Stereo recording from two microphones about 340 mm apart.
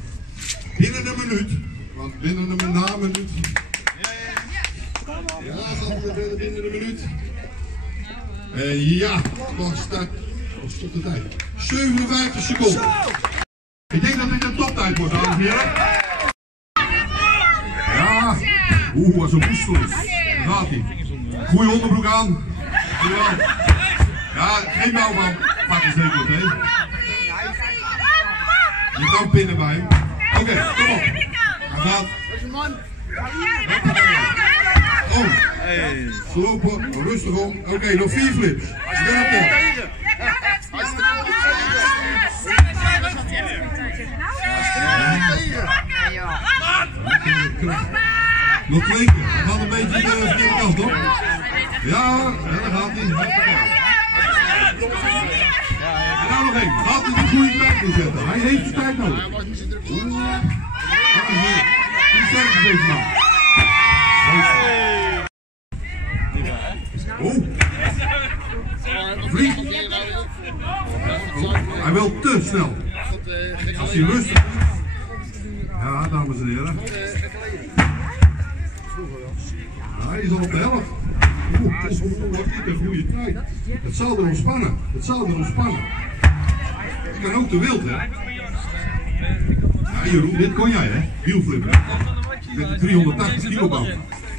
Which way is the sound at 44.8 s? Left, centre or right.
Centre.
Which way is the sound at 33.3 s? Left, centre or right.
Centre.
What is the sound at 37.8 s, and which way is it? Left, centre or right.
A man's voice, right.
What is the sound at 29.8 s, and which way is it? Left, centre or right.
Speech, centre.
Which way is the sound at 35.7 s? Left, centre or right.
Left.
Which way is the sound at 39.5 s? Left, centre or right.
Centre.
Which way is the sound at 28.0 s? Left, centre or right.
Centre.